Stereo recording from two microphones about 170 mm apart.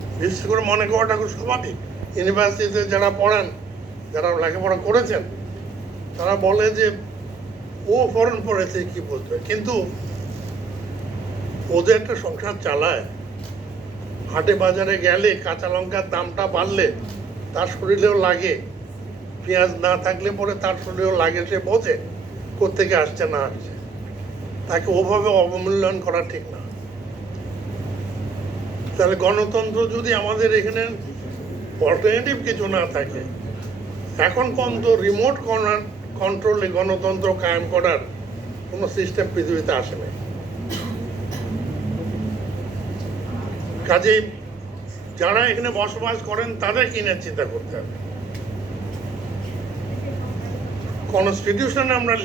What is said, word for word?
বিশেষ করে মনে করাটা খুব স্বাভাবিক। ইউনিভার্সিটিতে যারা পড়েন, যারা লেখাপড়া করেছেন, তারা বলে যে ও ফরেন পড়েছে কি বুঝবে, কিন্তু ওদের একটা সংসার চালায়। হাটে বাজারে গেলে কাঁচা লঙ্কার দামটা বাড়লে তার শরীরেও লাগে, পেঁয়াজ না থাকলে পরে তার শরীরেও লাগে, সে বোঝে কোত্থেকে আসছে না আসছে। তাকে ওভাবে অবমূল্যায়ন করা ঠিক না। তাহলে গণতন্ত্র যদি আমাদের এখানে অল্টারনেটিভ কিছু না থাকে, এখন পর্যন্ত রিমোট কন্ট্রোলে গণতন্ত্র কায়েম করার কোনো সিস্টেম পৃথিবীতে আসে নাই। কাজেই যারা এখানে বসবাস করেন তাদের কি নিয়ে চিন্তা করতে হবে। কনস্টিটিউশনে আমরা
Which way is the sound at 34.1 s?
15° right (ahead or behind).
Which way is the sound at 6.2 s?
10° right (ahead or behind).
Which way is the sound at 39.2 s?
15° right (ahead or behind).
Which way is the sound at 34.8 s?
20° right (ahead or behind).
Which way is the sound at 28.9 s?
20° right (ahead or behind).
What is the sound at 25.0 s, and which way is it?
A man's voice, 20° right (ahead or behind).